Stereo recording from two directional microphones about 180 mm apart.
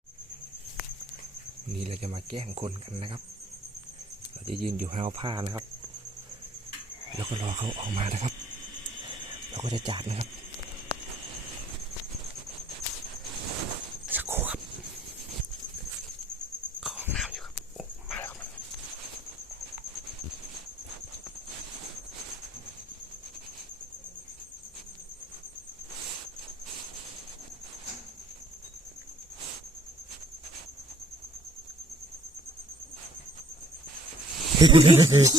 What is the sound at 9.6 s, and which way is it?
Speech, 25° right (ahead or behind).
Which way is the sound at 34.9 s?
20° right (ahead or behind).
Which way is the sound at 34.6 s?
30° right (ahead or behind).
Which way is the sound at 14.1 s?
10° right (ahead or behind).